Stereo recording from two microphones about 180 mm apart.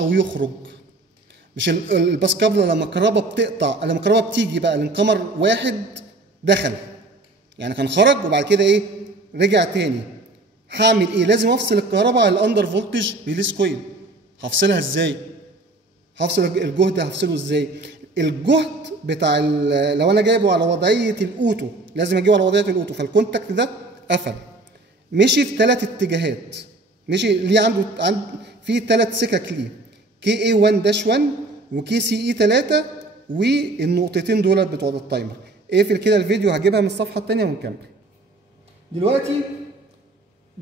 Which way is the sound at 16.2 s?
75° right (ahead or behind).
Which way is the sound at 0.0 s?
90° right.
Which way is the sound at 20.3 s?
75° right (ahead or behind).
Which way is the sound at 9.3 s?
75° right (ahead or behind).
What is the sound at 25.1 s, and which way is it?
A man's voice, 75° right (ahead or behind).